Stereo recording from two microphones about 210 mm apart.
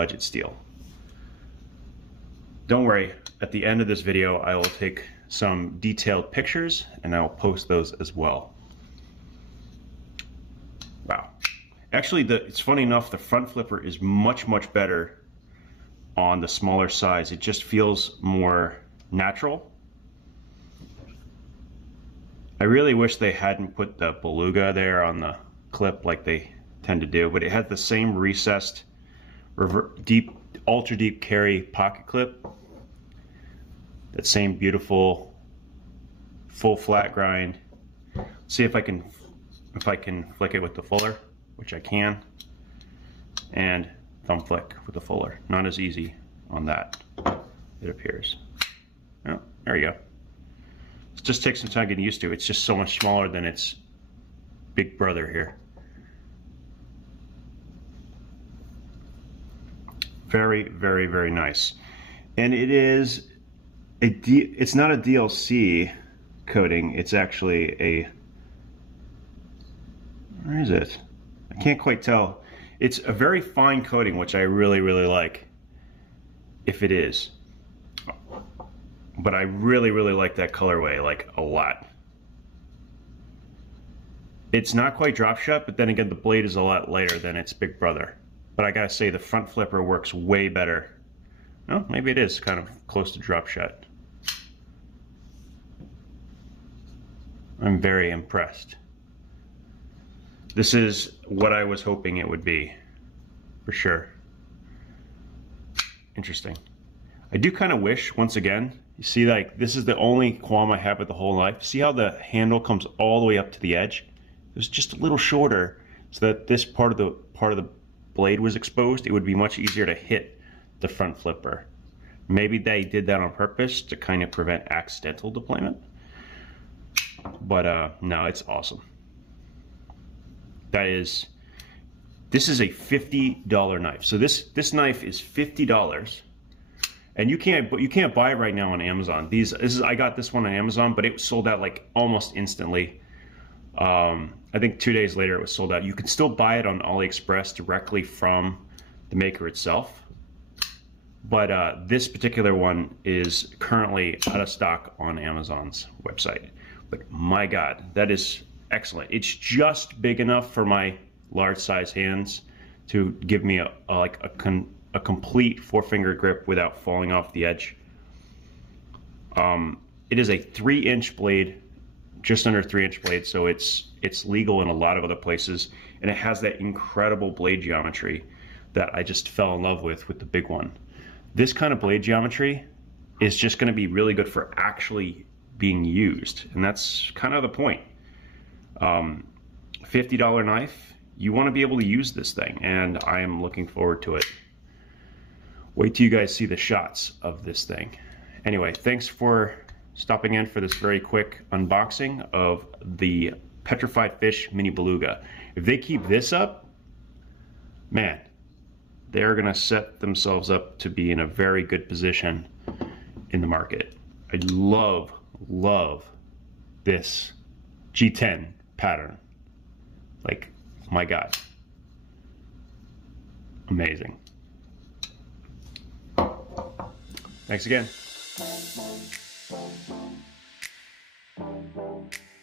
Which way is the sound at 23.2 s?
55° right (ahead or behind).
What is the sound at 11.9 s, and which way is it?
Speech, 55° right (ahead or behind).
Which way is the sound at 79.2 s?
55° right (ahead or behind).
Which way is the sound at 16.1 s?
55° right (ahead or behind).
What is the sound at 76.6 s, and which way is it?
Speech, 55° right (ahead or behind).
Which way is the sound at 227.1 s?
45° right (ahead or behind).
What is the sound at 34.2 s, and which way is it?
Speech, 45° right (ahead or behind).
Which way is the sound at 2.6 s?
55° right (ahead or behind).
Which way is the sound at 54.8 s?
45° right (ahead or behind).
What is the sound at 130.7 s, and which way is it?
Speech, 50° right (ahead or behind).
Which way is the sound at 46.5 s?
55° right (ahead or behind).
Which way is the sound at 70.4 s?
45° right (ahead or behind).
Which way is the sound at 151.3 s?
50° right (ahead or behind).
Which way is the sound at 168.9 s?
55° right (ahead or behind).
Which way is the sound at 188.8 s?
55° right (ahead or behind).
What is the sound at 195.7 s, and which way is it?
Speech, 45° right (ahead or behind).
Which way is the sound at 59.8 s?
55° right (ahead or behind).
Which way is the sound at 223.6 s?
45° right (ahead or behind).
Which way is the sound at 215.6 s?
45° right (ahead or behind).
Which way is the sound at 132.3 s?
55° right (ahead or behind).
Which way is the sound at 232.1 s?
Centre (ahead or behind).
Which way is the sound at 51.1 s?
55° right (ahead or behind).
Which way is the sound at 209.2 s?
50° right (ahead or behind).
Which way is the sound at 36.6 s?
50° right (ahead or behind).